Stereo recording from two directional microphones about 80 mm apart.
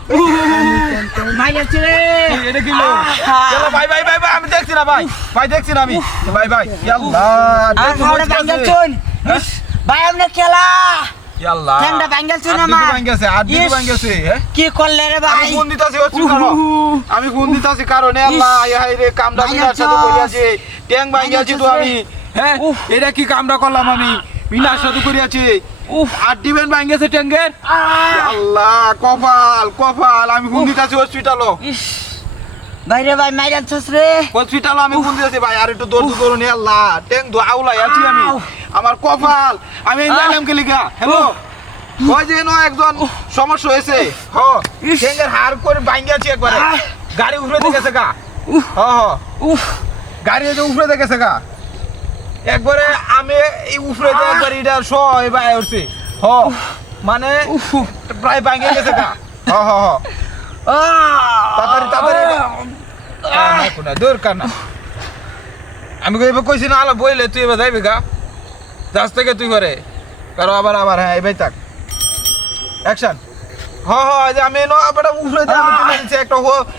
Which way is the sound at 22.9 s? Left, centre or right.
Right.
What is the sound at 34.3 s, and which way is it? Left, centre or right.
Speech, centre.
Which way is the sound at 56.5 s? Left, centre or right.
Centre.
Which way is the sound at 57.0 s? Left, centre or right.
Centre.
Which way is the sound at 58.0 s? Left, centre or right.
Centre.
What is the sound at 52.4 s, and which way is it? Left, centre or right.
A man's voice, centre.